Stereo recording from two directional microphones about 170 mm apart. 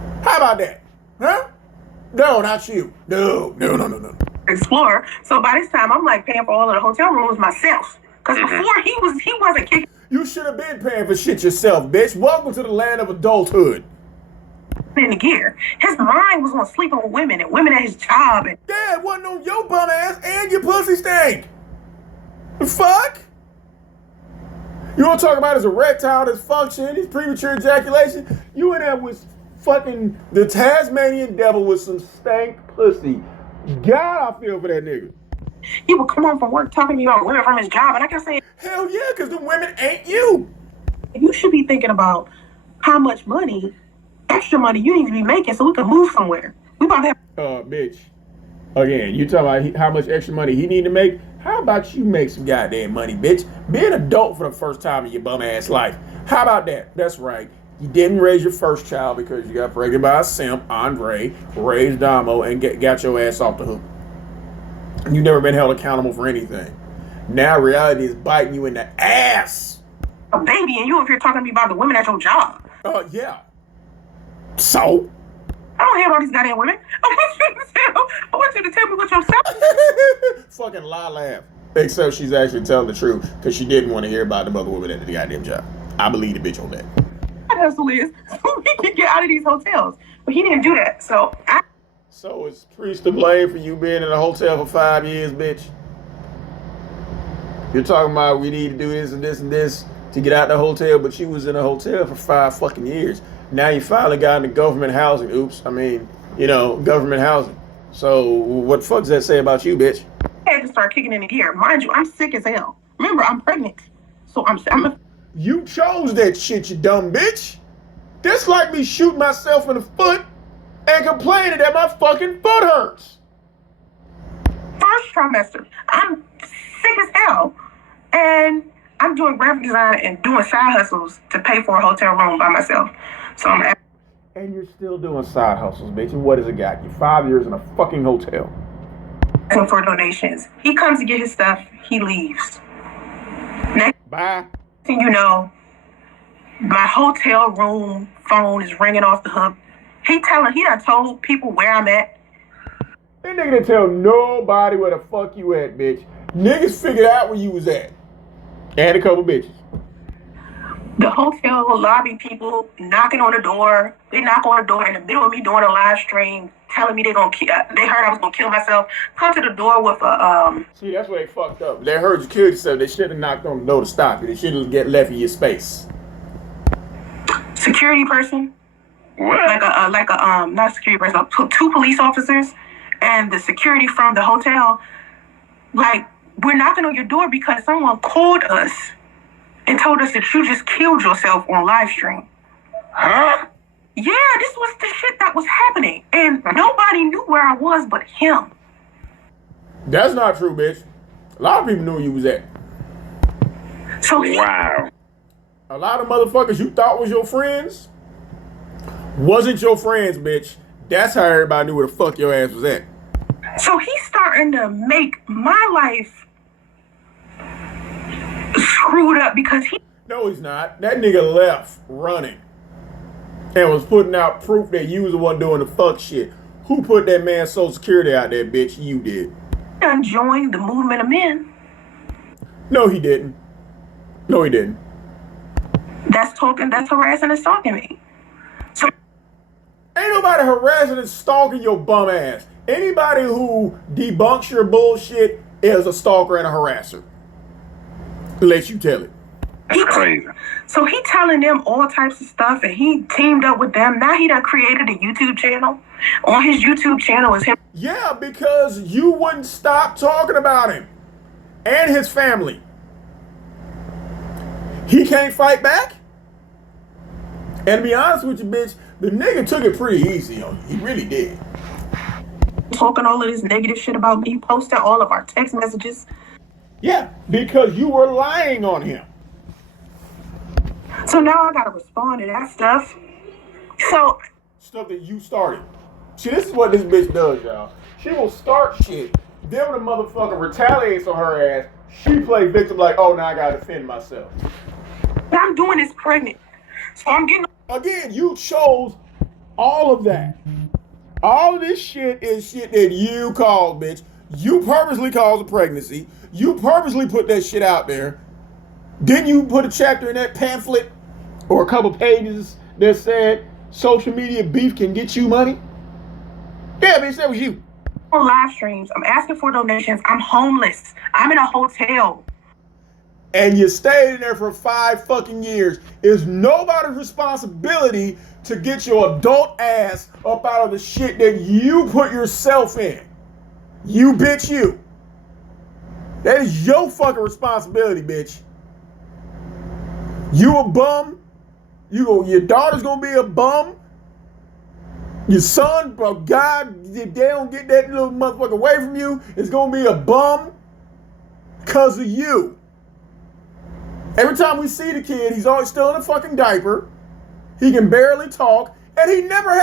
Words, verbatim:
How about that? Huh? No, not you. No, no, no, no, no. Explorer. So by this time, I'm like paying for all of the hotel rooms myself. Because mm-hmm. before he was, he wasn't kicking. You should have been paying for shit yourself, bitch. Welcome to the land of adulthood. In the gear, his mind was on sleeping with women and women at his job. And yeah, it wasn't on your bum ass and your pussy stank. The fuck? You want to talk about his erectile dysfunction, his premature ejaculation? You in there with fucking the Tasmanian devil with some stank pussy. God, I feel for that nigga. He would come home from work talking to me about women from his job, and I kept saying, hell yeah, because the women ain't you. You should be thinking about how much money, extra money you need to be making so we can move somewhere. We about to have... Uh, bitch. Again, you talking about he, how much extra money he need to make? How about you make some goddamn money, bitch? Be an adult for the first time in your bum ass life. How about that? That's right. You didn't raise your first child because you got pregnant by a simp, Andre, raised Damo, and get, got your ass off the hook. You've never been held accountable for anything. Now reality is biting you in the ass. A baby and you if you're talking to me about the women at your job. Uh, yeah. So? I don't hear about these goddamn women. I want you to tell, I want you to tell me what yourself. Fucking lie laugh. Except she's actually telling the truth because she didn't want to hear about the other women at the goddamn job. I believe the bitch on that. What hustle is so we can get out of these hotels. But he didn't do that. So I So is Priest to blame for you being in a hotel for five years, bitch? You're talking about we need to do this and this and this to get out the hotel, but you was in a hotel for five fucking years. Now you finally got into government housing. Oops. I mean, you know, government housing. So what the fuck does that say about you, bitch? I had to start kicking in the gear. Mind you, I'm sick as hell. Remember, I'm pregnant. So I'm... I'm a- you chose that shit, you dumb bitch. This like me shooting myself in the foot and complaining that my fucking foot hurts. First trimester. I'm sick as hell. And I'm doing graphic design and doing side hustles to pay for a hotel room by myself. So I'm at- And you're still doing side hustles, bitch. And what has it got you? Five years in a fucking hotel. Asking for donations. He comes to get his stuff. He leaves. Next Bye. thing you know, my hotel room phone is ringing off the hook. He telling, he done told people where I'm at. That nigga didn't tell nobody where the fuck you at, bitch. Niggas figured out where you was at. And a couple bitches. The hotel lobby people knocking on the door. They knock on the door in the middle of me doing a live stream, telling me they gonna kill. They heard I was gonna kill myself. Come to the door with a um. See, that's where they fucked up. They heard you kill yourself. They should have knocked on the door to stop you. They should have get left in your space. Security person. What? Like a uh, like a um not a security person. Uh, two police officers and the security from the hotel. Like, we're knocking on your door because someone called us and told us that you just killed yourself on live stream. Huh? Yeah, this was the shit that was happening. And nobody knew where I was but him. That's not true, bitch. A lot of people knew where you was at. So wow. A lot of motherfuckers you thought was your friends wasn't your friends, bitch. That's how everybody knew where the fuck your ass was at. So he's starting to make my life screwed up because he... No, he's not. That nigga left running and was putting out proof that you was the one doing the fuck shit. Who put that man's social security out there, bitch? You did. Done joined the movement of men. No, he didn't. No, he didn't. That's talking, that's harassing and stalking me. So ain't nobody harassing and stalking your bum ass. Anybody who debunks your bullshit is a stalker and a harasser. Let you tell it. That's crazy. So he telling them all types of stuff and he teamed up with them. Now he done created a YouTube channel. On his YouTube channel is him. Yeah, because you wouldn't stop talking about him and his family. He can't fight back? And to be honest with you, bitch, the nigga took it pretty easy on you. He really did. Talking all of this negative shit about me, posting all of our text messages. Yeah, because you were lying on him. So now I gotta respond to that stuff. So stuff that you started. See, this is what this bitch does, y'all. She will start shit. Then when the motherfucker retaliates on her ass, she play victim like, oh, now I gotta defend myself. I'm doing this pregnant. So I'm getting... Again, you chose all of that. All of this shit is shit that you called, bitch. You purposely caused a pregnancy. You purposely put that shit out there. Didn't you put a chapter in that pamphlet or a couple pages that said social media beef can get you money? Yeah, bitch, that was you. On live streams, I'm asking for donations. I'm homeless. I'm in a hotel. And you stayed in there for five fucking years. It's nobody's responsibility to get your adult ass up out of the shit that you put yourself in. You bitch, you. That is your fucking responsibility, bitch. You a bum. You go, your daughter's gonna be a bum. Your son, bro, God, if they don't get that little motherfucker away from you, it's gonna be a bum because of you. Every time we see the kid, he's always still in a fucking diaper. He can barely talk, and he never had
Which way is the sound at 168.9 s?
30° left (ahead or behind).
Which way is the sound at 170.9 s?
Centre (ahead or behind).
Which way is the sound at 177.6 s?
30° right (ahead or behind).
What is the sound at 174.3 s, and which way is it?
Speech, 10° left (ahead or behind).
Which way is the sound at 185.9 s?
30° right (ahead or behind).